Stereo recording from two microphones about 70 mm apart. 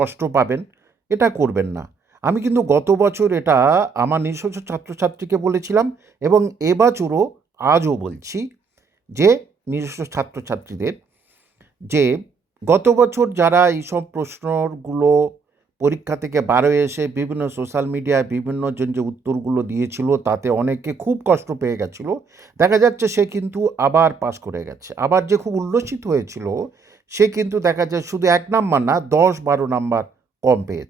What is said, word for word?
কষ্ট পাবেন, এটা করবেন না। আমি কিন্তু গত বছর এটা আমার নিজস্ব ছাত্রছাত্রীকে বলেছিলাম এবং এবছরও আজও বলছি যে নিজস্ব ছাত্রছাত্রীদের যে গত বছর যারা এইসব প্রশ্নগুলো পরীক্ষা থেকে বার হয়ে এসে বিভিন্ন সোশ্যাল মিডিয়ায় বিভিন্ন জন যে উত্তরগুলো দিয়েছিল তাতে অনেকে খুব কষ্ট পেয়ে গেছিল, দেখা যাচ্ছে সে কিন্তু আবার পাস করে গেছে। আবার যে খুব উল্লসিত হয়েছিল সে কিন্তু দেখা যায় শুধু এক নাম্বার না দশ বারো নাম্বার কম পেয়েছে।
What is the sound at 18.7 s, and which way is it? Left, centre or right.
Speech, right.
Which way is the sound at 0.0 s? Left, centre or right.
Right.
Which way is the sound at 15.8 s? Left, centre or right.
Right.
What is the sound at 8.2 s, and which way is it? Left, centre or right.
Speech, right.